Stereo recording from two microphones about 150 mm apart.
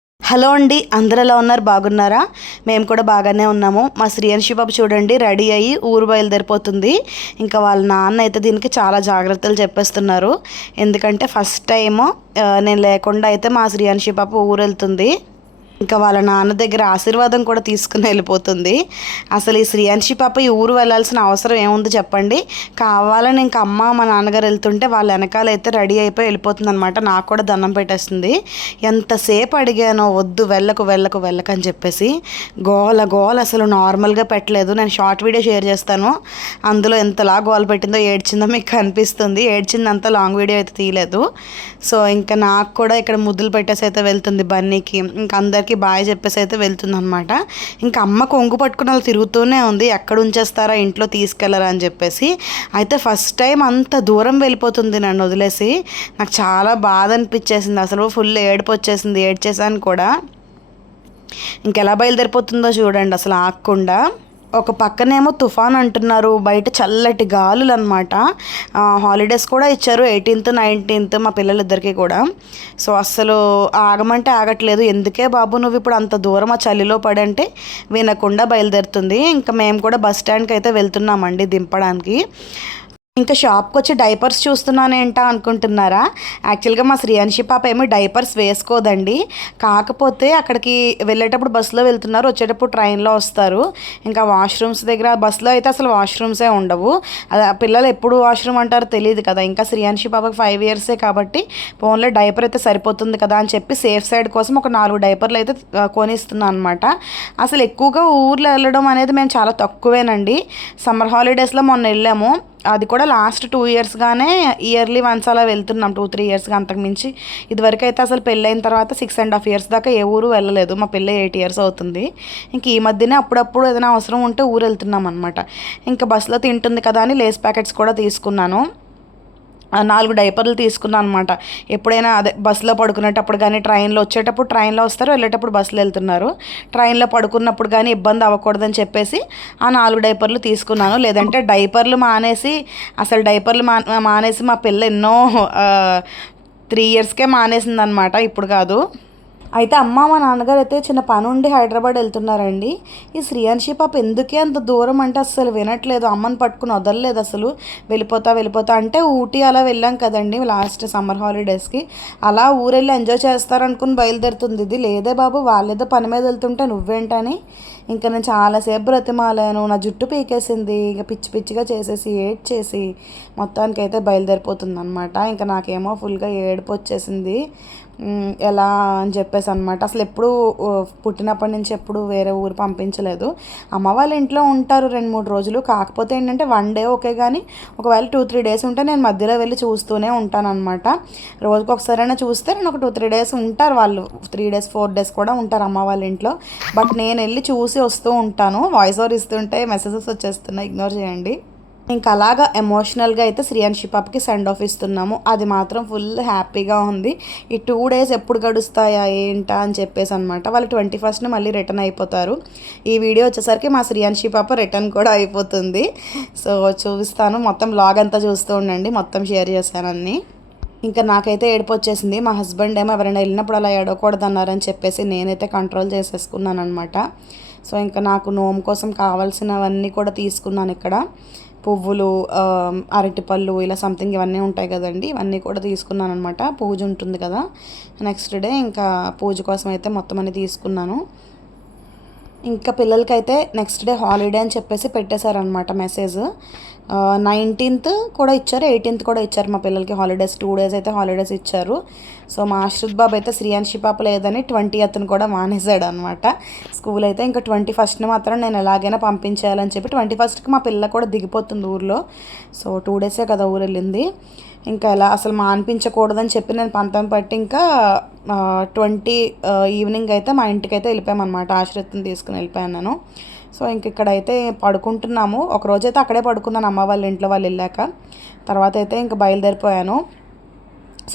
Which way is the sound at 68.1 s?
20° left (ahead or behind).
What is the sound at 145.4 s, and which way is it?
A woman's voice, 10° left (ahead or behind).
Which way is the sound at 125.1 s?
25° left (ahead or behind).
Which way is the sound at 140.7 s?
15° left (ahead or behind).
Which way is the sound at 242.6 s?
20° left (ahead or behind).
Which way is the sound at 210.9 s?
15° left (ahead or behind).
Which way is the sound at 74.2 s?
20° left (ahead or behind).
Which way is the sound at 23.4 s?
20° left (ahead or behind).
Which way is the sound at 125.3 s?
15° left (ahead or behind).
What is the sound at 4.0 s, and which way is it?
A woman's voice, 15° left (ahead or behind).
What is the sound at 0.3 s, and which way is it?
Speech, 15° left (ahead or behind).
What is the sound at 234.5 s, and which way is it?
A woman's voice, 20° left (ahead or behind).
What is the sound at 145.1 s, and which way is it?
Speech, centre (ahead or behind).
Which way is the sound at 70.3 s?
15° left (ahead or behind).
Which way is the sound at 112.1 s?
Centre (ahead or behind).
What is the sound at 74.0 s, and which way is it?
Speech, 10° left (ahead or behind).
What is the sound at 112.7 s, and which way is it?
Speech, 10° left (ahead or behind).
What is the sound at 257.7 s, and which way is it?
A woman's voice, 15° left (ahead or behind).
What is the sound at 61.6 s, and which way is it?
Speech, 15° left (ahead or behind).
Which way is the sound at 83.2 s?
20° left (ahead or behind).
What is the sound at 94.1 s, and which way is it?
Speech, 20° left (ahead or behind).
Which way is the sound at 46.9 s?
15° left (ahead or behind).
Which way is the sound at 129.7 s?
10° left (ahead or behind).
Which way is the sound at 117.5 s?
10° left (ahead or behind).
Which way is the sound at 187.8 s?
15° left (ahead or behind).